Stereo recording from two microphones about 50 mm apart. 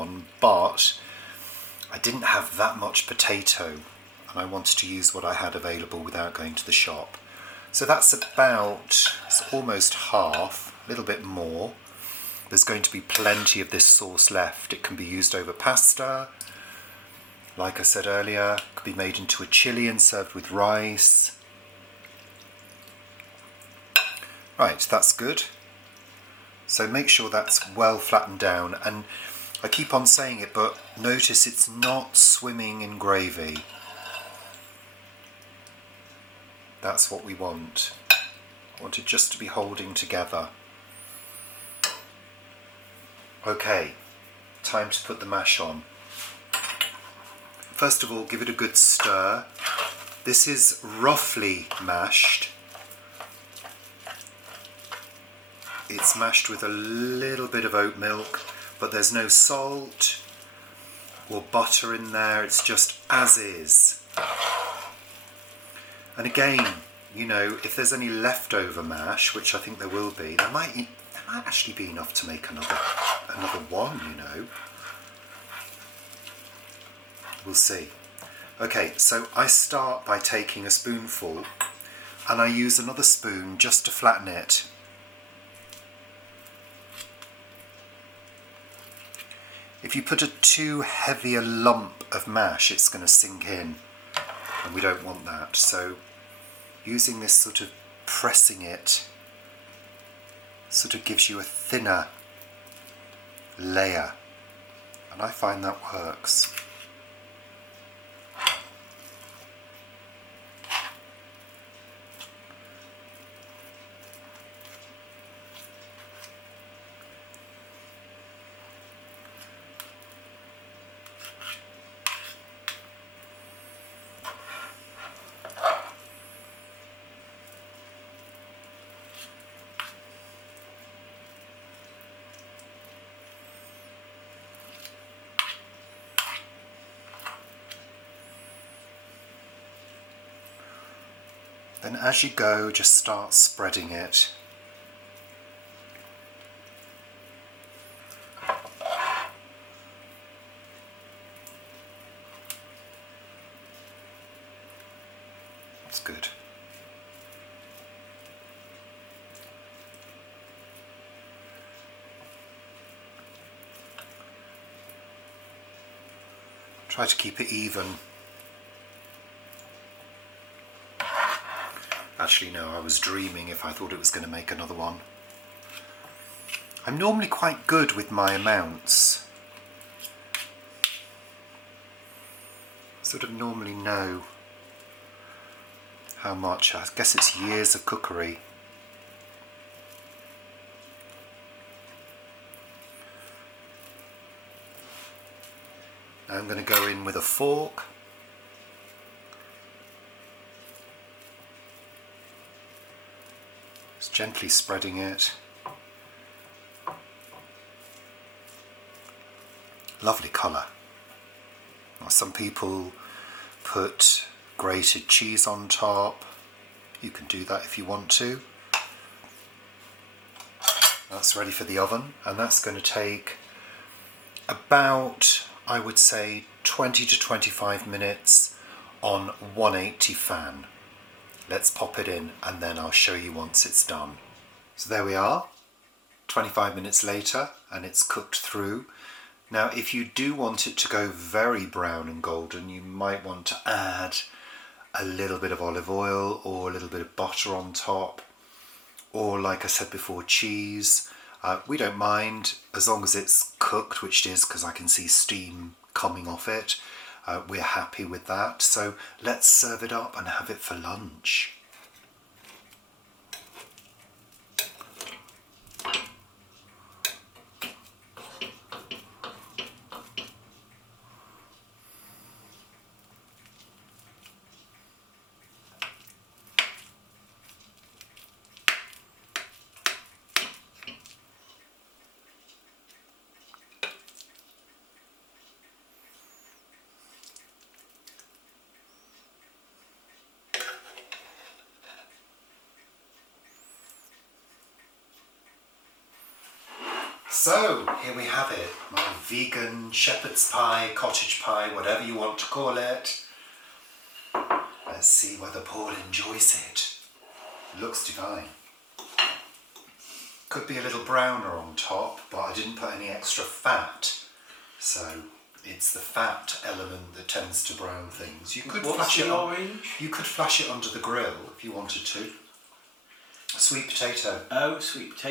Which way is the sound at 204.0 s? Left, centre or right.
Right.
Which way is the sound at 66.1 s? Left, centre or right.
Right.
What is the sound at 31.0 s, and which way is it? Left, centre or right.
Speech, right.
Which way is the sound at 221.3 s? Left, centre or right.
Right.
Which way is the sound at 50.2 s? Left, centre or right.
Right.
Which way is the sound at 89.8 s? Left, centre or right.
Right.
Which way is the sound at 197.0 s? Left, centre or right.
Right.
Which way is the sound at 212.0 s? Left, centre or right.
Right.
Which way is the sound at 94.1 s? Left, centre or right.
Centre.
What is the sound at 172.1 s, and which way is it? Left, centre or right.
Speech, right.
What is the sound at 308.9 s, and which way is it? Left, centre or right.
Dishes, centre.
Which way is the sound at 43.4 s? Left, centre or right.
Right.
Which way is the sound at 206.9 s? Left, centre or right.
Right.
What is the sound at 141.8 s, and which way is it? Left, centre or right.
Speech, right.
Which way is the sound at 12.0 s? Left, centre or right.
Right.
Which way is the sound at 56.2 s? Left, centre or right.
Right.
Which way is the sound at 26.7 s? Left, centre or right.
Right.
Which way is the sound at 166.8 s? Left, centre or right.
Right.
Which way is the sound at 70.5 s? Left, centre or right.
Right.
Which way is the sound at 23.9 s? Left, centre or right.
Right.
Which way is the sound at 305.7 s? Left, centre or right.
Centre.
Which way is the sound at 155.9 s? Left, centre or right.
Right.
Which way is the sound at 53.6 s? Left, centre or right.
Centre.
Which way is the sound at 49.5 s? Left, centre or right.
Centre.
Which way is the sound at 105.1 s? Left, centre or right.
Right.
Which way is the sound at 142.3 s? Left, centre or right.
Right.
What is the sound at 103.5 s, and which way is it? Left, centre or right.
Speech, right.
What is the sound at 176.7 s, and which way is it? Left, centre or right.
Speech, right.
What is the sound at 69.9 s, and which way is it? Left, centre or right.
Dishes, right.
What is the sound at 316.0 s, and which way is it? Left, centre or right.
Speech, centre.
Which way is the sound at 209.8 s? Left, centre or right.
Right.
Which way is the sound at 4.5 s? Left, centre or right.
Right.